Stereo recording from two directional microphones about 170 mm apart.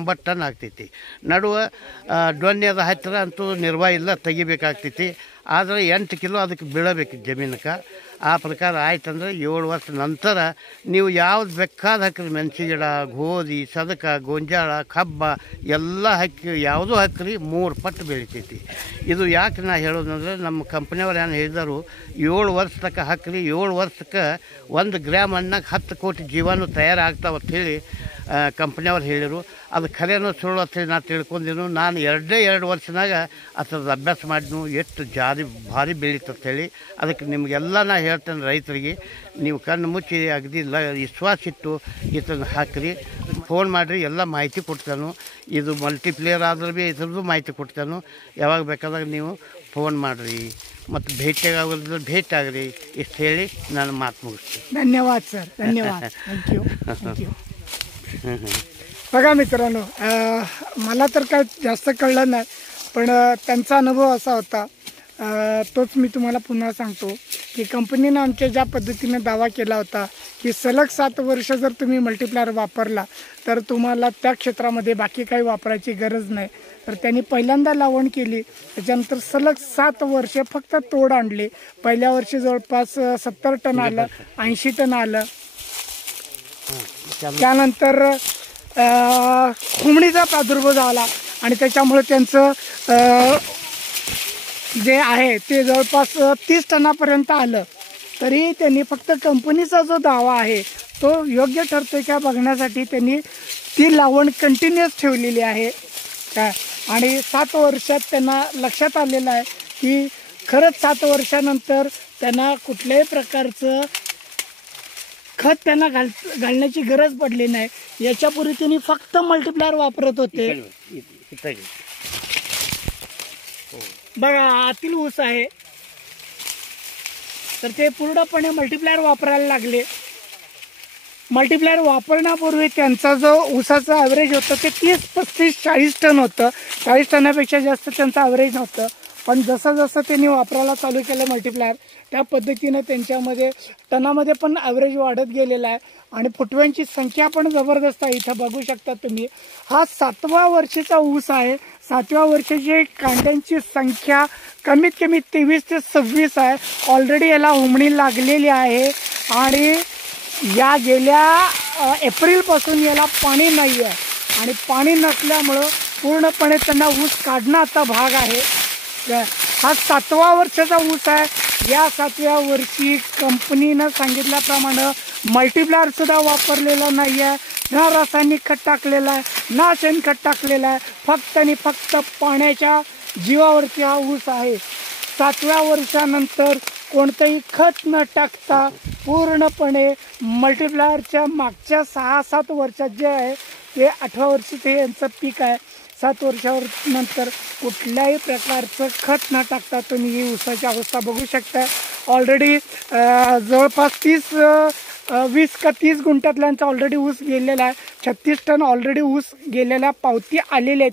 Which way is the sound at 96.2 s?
20° left (ahead or behind).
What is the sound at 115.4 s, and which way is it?
Speech, 55° left (ahead or behind).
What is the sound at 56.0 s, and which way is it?
Speech, 20° right (ahead or behind).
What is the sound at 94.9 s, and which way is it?
Speech, centre (ahead or behind).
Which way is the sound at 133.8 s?
25° left (ahead or behind).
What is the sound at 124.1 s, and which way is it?
Speech, 50° left (ahead or behind).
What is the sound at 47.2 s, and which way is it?
Speech, 20° right (ahead or behind).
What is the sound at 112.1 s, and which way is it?
Speech, 40° left (ahead or behind).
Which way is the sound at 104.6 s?
5° left (ahead or behind).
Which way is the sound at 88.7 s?
10° left (ahead or behind).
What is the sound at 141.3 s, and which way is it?
Speech, 35° right (ahead or behind).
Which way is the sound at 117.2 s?
55° left (ahead or behind).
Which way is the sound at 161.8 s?
15° right (ahead or behind).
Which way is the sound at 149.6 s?
25° right (ahead or behind).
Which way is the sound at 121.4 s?
10° left (ahead or behind).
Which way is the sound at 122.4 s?
15° left (ahead or behind).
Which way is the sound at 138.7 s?
30° right (ahead or behind).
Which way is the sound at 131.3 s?
35° left (ahead or behind).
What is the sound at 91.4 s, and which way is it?
Speech, 5° left (ahead or behind).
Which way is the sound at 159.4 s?
10° left (ahead or behind).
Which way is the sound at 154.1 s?
5° left (ahead or behind).